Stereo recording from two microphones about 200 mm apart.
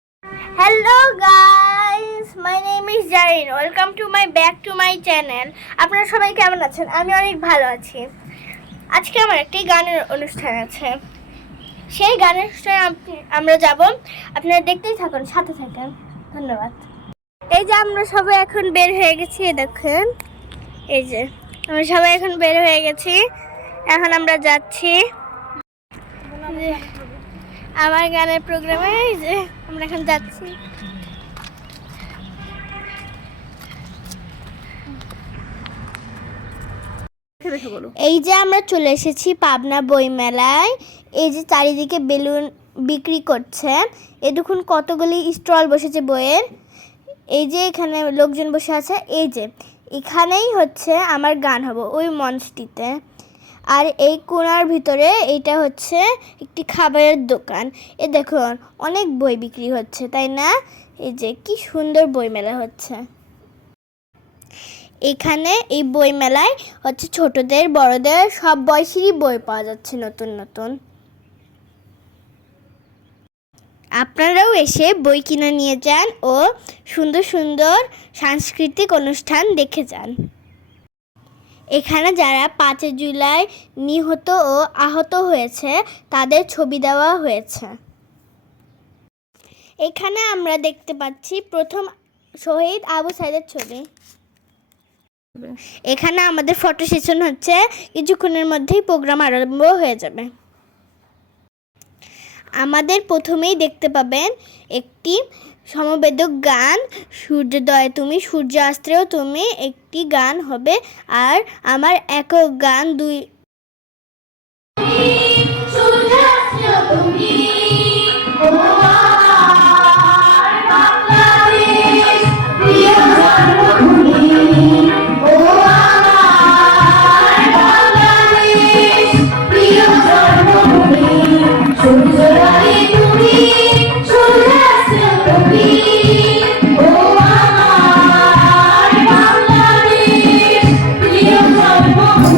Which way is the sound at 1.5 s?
Centre (ahead or behind).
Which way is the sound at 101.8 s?
35° left (ahead or behind).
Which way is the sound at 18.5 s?
10° left (ahead or behind).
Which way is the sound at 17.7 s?
15° left (ahead or behind).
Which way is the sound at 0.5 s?
10° left (ahead or behind).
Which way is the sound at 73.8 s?
40° left (ahead or behind).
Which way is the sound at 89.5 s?
30° left (ahead or behind).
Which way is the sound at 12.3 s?
5° left (ahead or behind).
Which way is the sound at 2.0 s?
15° left (ahead or behind).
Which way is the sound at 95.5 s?
40° left (ahead or behind).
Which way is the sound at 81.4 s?
25° left (ahead or behind).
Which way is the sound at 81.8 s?
35° left (ahead or behind).